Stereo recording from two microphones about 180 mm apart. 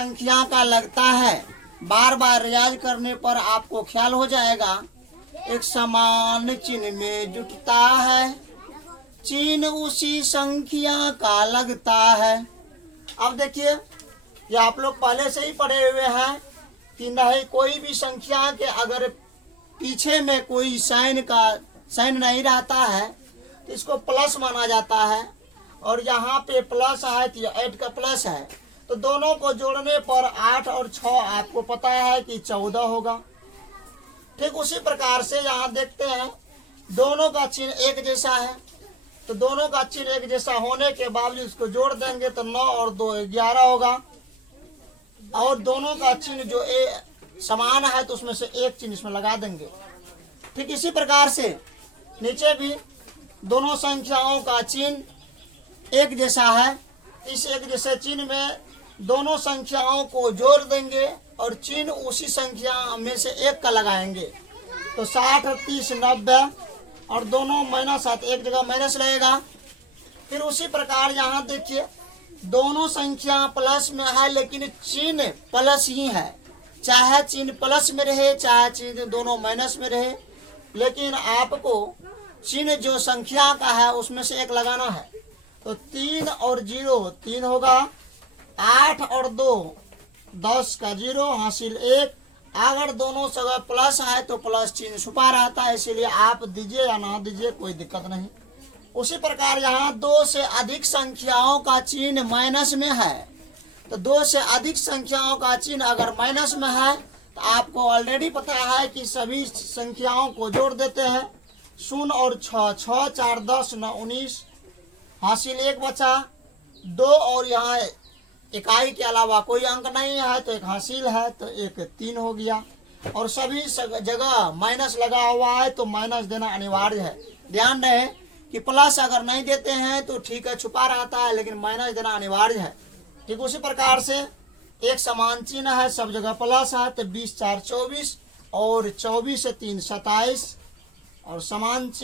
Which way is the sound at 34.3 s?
25° right (ahead or behind).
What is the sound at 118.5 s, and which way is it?
Speech, 30° right (ahead or behind).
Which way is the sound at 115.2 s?
30° right (ahead or behind).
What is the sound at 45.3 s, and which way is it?
A man's voice, 30° right (ahead or behind).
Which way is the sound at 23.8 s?
30° right (ahead or behind).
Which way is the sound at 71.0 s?
25° right (ahead or behind).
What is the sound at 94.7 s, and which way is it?
Speech, 35° right (ahead or behind).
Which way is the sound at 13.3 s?
15° right (ahead or behind).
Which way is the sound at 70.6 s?
25° right (ahead or behind).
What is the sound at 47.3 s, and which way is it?
A man's voice, 30° right (ahead or behind).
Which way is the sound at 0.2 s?
35° right (ahead or behind).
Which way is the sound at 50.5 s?
35° right (ahead or behind).